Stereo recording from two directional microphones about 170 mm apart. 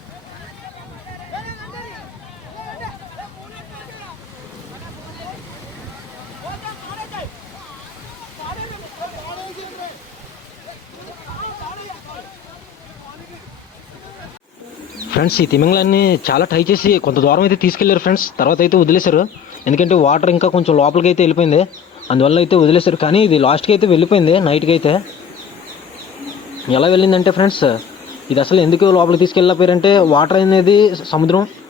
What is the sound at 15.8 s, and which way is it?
Speech, 65° left (ahead or behind).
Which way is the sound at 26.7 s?
30° left (ahead or behind).